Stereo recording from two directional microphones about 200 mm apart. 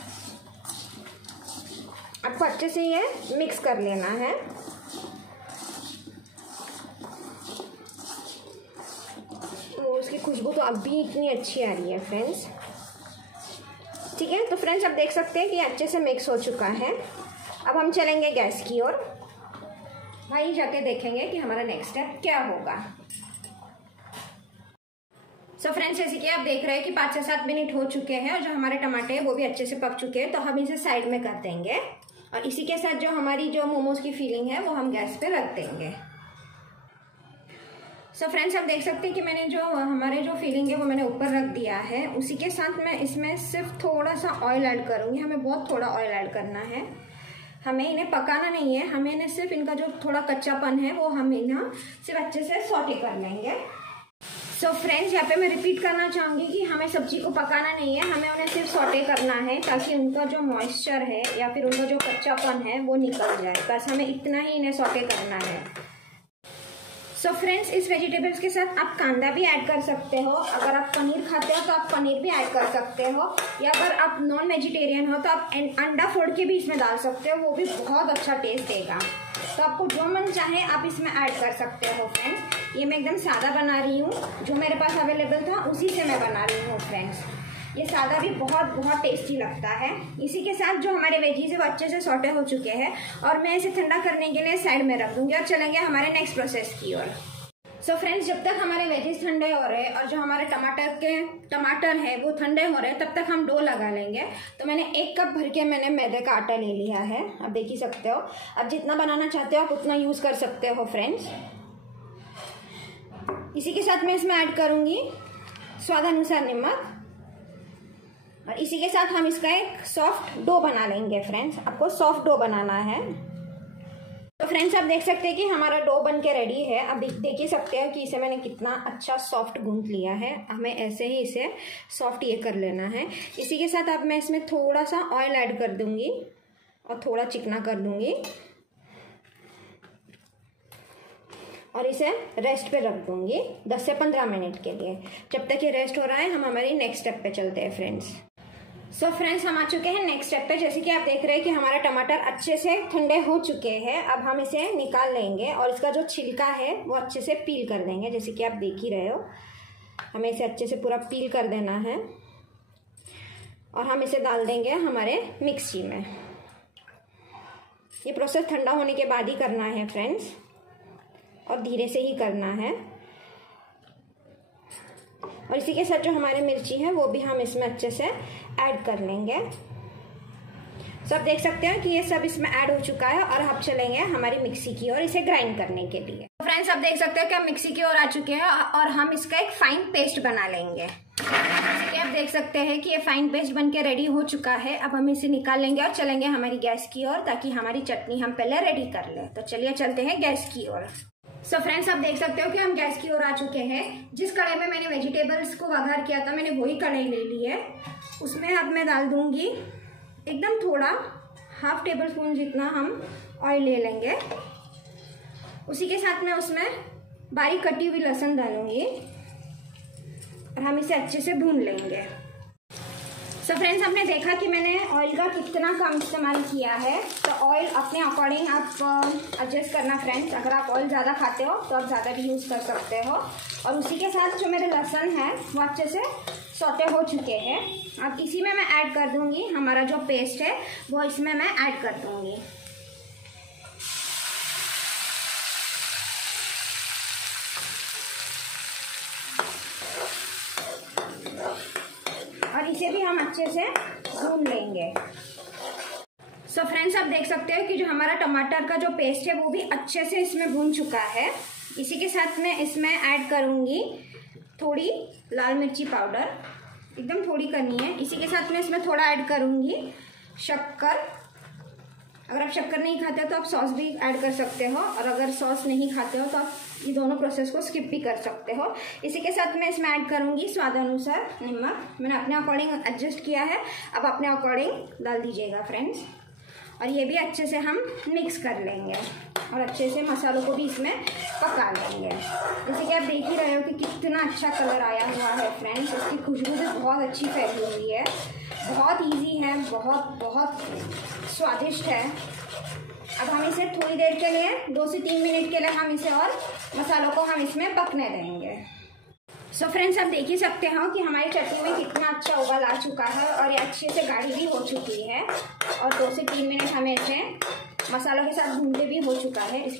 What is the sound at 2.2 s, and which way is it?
Speech, 45° right (ahead or behind).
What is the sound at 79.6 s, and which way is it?
A woman's voice, 55° right (ahead or behind).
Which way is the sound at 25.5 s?
45° right (ahead or behind).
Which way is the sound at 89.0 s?
50° right (ahead or behind).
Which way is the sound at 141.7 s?
40° right (ahead or behind).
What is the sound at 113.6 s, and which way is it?
A woman's voice, 45° right (ahead or behind).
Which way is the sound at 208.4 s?
55° right (ahead or behind).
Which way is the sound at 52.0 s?
60° right (ahead or behind).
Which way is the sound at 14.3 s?
45° right (ahead or behind).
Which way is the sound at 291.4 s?
55° right (ahead or behind).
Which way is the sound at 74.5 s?
55° right (ahead or behind).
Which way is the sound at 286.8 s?
55° right (ahead or behind).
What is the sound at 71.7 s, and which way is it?
A woman's voice, 55° right (ahead or behind).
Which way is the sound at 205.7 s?
55° right (ahead or behind).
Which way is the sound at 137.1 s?
50° right (ahead or behind).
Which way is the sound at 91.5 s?
55° right (ahead or behind).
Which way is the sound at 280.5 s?
60° right (ahead or behind).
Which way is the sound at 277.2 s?
60° right (ahead or behind).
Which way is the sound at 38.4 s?
55° right (ahead or behind).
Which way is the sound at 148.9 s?
50° right (ahead or behind).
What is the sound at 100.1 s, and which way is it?
A woman's voice, 55° right (ahead or behind).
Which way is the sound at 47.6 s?
55° right (ahead or behind).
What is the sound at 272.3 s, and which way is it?
A woman's voice, 60° right (ahead or behind).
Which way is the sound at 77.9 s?
50° right (ahead or behind).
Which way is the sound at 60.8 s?
55° right (ahead or behind).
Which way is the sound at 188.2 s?
45° right (ahead or behind).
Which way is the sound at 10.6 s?
45° right (ahead or behind).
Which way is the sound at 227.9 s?
50° right (ahead or behind).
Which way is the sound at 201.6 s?
55° right (ahead or behind).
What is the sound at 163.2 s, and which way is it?
A woman's voice, 40° right (ahead or behind).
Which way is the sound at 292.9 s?
55° right (ahead or behind).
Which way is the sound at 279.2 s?
45° right (ahead or behind).